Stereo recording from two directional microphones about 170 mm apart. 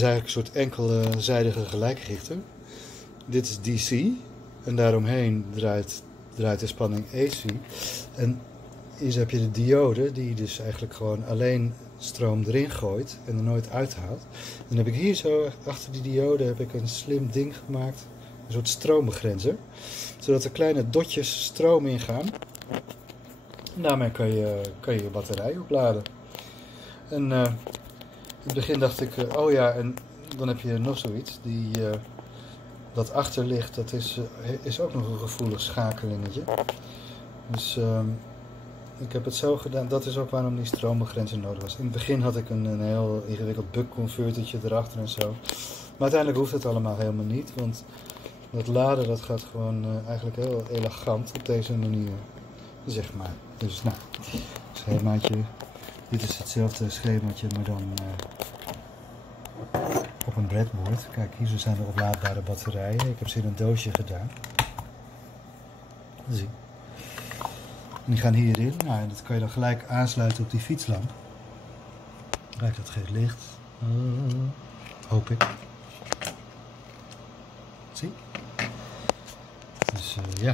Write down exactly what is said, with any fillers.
is eigenlijk een soort enkelzijdige gelijkrichter. Dit is D C en daaromheen draait, draait de spanning A C. En hier heb je de diode die dus eigenlijk gewoon alleen stroom erin gooit en er nooit uithaalt. En dan heb ik hier zo achter die diode heb ik een slim ding gemaakt, een soort stroombegrenzer, zodat er kleine dotjes stroom ingaan. En daarmee kan je kan je, je batterij opladen. En uh, in het begin dacht ik, uh, oh ja, en dan heb je nog zoiets, die, uh, dat achterlicht, dat is, uh, is ook nog een gevoelig schakelingetje. Dus uh, ik heb het zo gedaan, dat is ook waarom die stroombegrenzer nodig was. In het begin had ik een, een heel ingewikkeld buck-convertertje erachter en zo. Maar uiteindelijk hoeft het allemaal helemaal niet, want dat laden dat gaat gewoon uh, eigenlijk heel elegant op deze manier. Zeg maar. Dus nou, schemaatje. Dit is hetzelfde schemaatje, maar dan uh, op een breadboard. Kijk, hier zijn de oplaadbare batterijen. Ik heb ze in een doosje gedaan. Zie. En die gaan hierin. Nou, en dat kan je dan gelijk aansluiten op die fietslamp. Kijk, dat geeft licht. Uh, hoop ik. Zie. Dus uh, ja.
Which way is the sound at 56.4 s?
Centre (ahead or behind).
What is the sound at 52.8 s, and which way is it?
Speech, 5° right (ahead or behind).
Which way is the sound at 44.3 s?
5° right (ahead or behind).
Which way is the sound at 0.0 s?
Centre (ahead or behind).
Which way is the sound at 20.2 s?
5° right (ahead or behind).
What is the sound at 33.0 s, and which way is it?
Speech, 10° right (ahead or behind).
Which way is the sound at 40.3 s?
5° right (ahead or behind).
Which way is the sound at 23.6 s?
10° right (ahead or behind).